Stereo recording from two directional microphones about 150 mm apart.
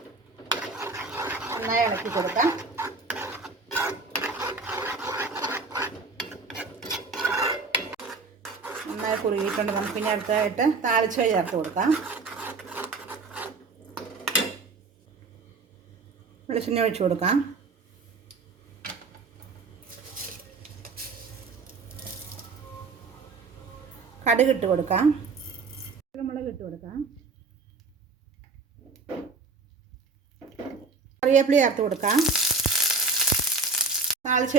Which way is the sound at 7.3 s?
25° right (ahead or behind).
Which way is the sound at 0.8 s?
20° right (ahead or behind).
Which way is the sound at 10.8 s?
60° right (ahead or behind).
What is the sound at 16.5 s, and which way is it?
Speech, 45° right (ahead or behind).